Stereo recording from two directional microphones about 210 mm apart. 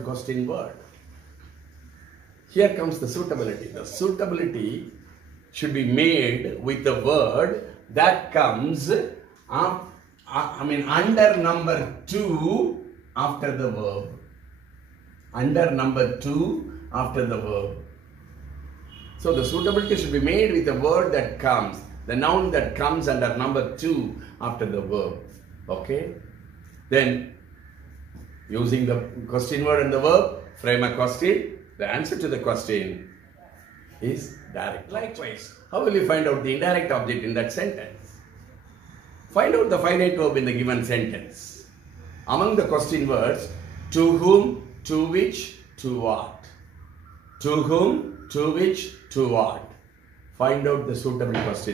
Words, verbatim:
question word. Here comes the suitability. The suitability should be made with the word that comes up, I mean under number two after the verb. Under number two after the verb. So the suitability should be made with the word that comes, the noun that comes under number two after the verb. Okay? Then using the question word and the verb, frame a question. The answer to the question is direct. Likewise, how will you find out the indirect object in that sentence? Find out the finite verb in the given sentence. Among the question words, to whom, to which, to what. To whom, to which, to what. Find out the suitable question.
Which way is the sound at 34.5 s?
10° left (ahead or behind).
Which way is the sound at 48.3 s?
15° left (ahead or behind).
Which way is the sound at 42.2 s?
15° left (ahead or behind).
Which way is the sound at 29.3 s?
15° left (ahead or behind).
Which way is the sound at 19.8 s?
10° left (ahead or behind).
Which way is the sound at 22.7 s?
10° left (ahead or behind).